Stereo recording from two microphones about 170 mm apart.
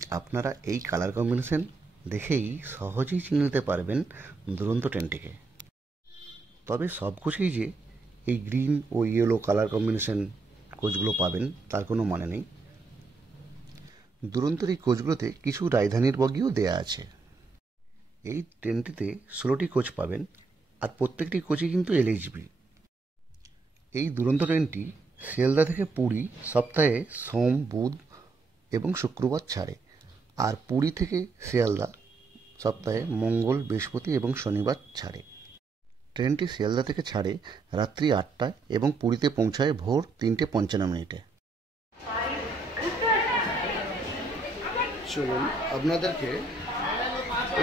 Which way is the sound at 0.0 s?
15° right (ahead or behind).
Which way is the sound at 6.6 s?
10° right (ahead or behind).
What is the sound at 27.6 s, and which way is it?
Speech, 20° right (ahead or behind).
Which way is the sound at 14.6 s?
20° right (ahead or behind).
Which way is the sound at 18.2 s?
15° right (ahead or behind).